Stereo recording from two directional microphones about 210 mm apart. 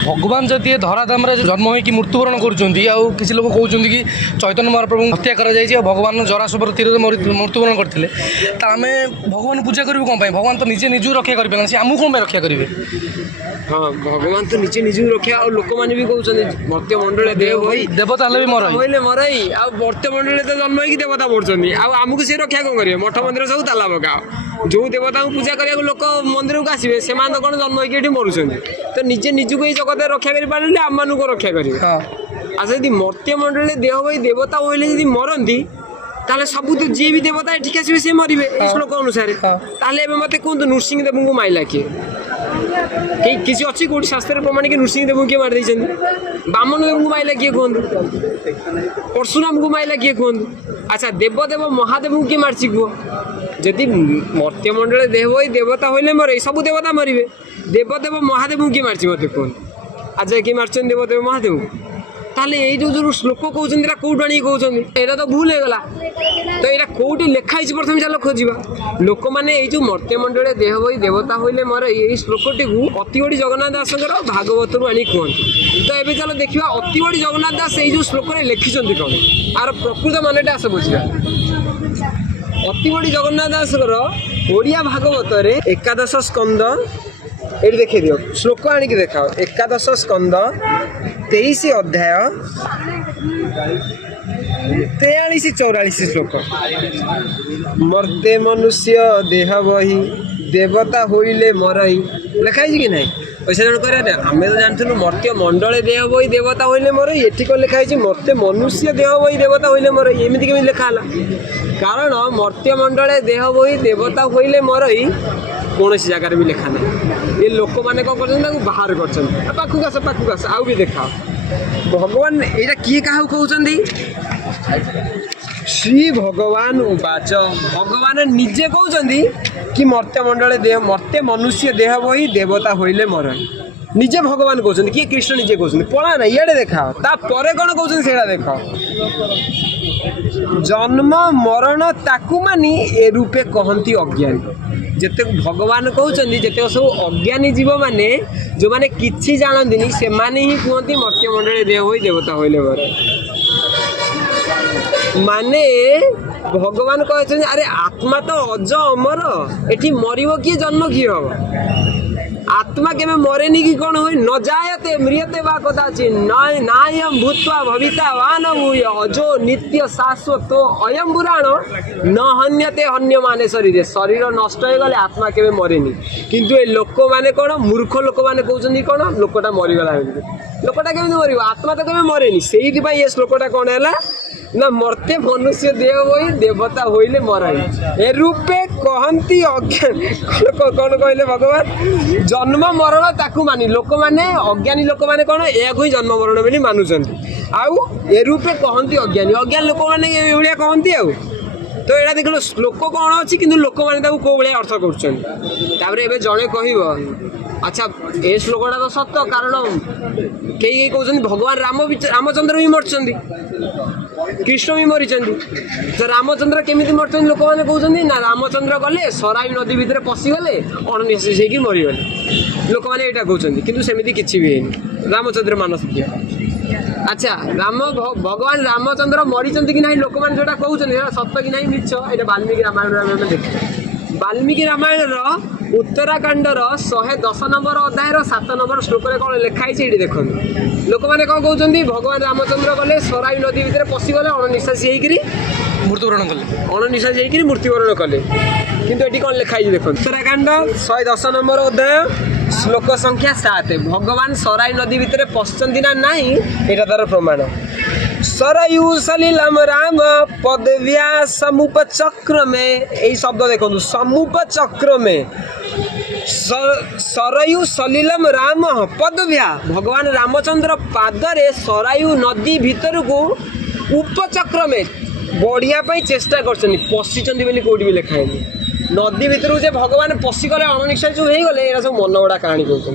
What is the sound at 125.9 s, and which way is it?
Speech, 60° left (ahead or behind).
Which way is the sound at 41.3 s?
65° left (ahead or behind).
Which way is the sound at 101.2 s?
30° left (ahead or behind).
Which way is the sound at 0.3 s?
25° left (ahead or behind).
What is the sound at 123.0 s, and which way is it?
Speech, 85° left.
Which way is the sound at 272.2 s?
70° left (ahead or behind).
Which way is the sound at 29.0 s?
55° left (ahead or behind).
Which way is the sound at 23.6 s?
75° left (ahead or behind).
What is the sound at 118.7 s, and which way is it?
Speech, 90° left.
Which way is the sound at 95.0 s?
35° left (ahead or behind).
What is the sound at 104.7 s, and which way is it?
A man's voice, 65° left (ahead or behind).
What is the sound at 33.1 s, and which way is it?
A man's voice, 90° left.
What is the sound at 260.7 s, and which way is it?
Speech, 65° left (ahead or behind).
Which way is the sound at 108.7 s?
60° left (ahead or behind).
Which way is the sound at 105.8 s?
90° left.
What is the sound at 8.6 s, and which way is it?
A man's voice, 45° left (ahead or behind).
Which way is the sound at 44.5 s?
70° left (ahead or behind).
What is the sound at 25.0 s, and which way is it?
A man's voice, 75° left (ahead or behind).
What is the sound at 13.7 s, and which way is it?
Speech, 65° left (ahead or behind).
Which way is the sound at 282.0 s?
90° left.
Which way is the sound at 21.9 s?
90° left.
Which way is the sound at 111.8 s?
90° left.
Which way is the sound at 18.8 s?
70° left (ahead or behind).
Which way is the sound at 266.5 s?
60° left (ahead or behind).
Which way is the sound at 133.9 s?
70° left (ahead or behind).